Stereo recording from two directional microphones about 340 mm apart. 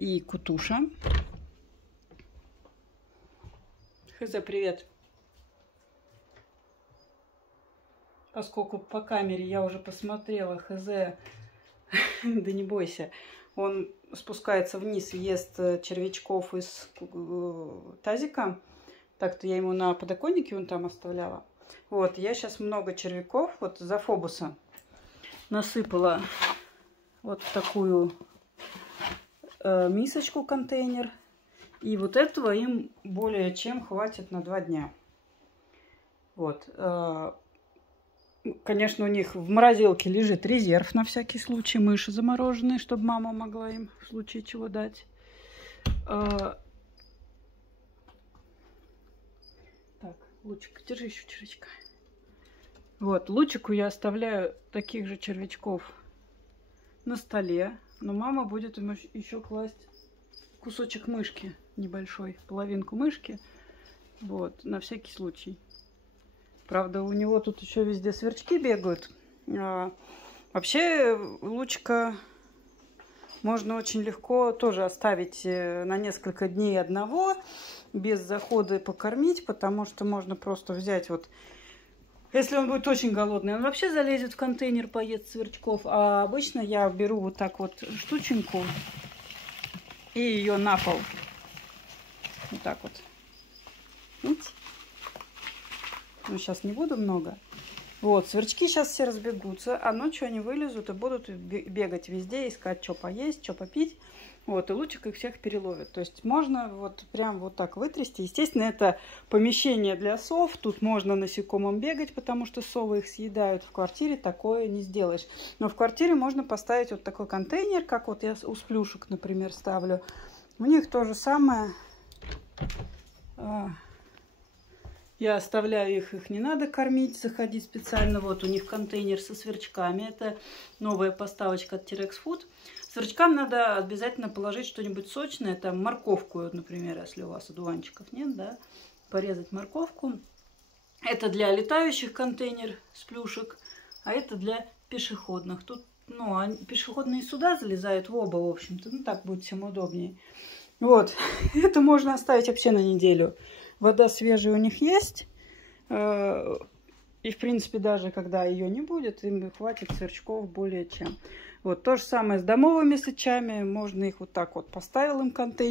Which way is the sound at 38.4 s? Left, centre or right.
Centre.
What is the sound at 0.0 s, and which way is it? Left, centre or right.
Speech, centre.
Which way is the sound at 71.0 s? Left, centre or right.
Centre.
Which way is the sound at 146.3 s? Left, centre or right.
Centre.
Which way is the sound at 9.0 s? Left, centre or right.
Centre.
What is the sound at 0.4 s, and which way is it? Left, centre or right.
Speech, left.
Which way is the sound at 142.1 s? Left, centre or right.
Centre.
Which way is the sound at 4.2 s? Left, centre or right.
Centre.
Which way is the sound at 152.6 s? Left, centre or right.
Centre.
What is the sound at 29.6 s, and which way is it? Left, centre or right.
Speech, centre.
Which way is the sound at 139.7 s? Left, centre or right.
Centre.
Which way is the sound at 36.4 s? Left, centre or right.
Centre.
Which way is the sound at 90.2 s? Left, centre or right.
Centre.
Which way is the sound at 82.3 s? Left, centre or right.
Centre.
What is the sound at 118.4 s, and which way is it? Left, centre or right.
Speech, centre.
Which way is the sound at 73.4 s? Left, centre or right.
Centre.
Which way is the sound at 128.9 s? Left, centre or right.
Centre.